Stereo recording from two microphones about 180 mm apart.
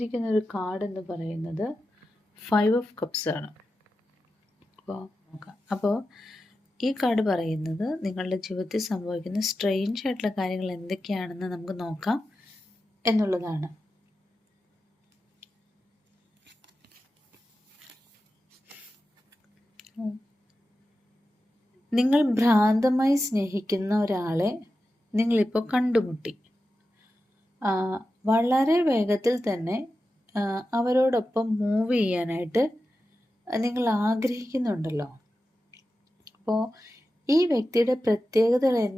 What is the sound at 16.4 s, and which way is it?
Scissors, 80° right.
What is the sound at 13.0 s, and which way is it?
A woman's voice, 15° right (ahead or behind).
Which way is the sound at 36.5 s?
20° right (ahead or behind).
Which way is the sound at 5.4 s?
5° right (ahead or behind).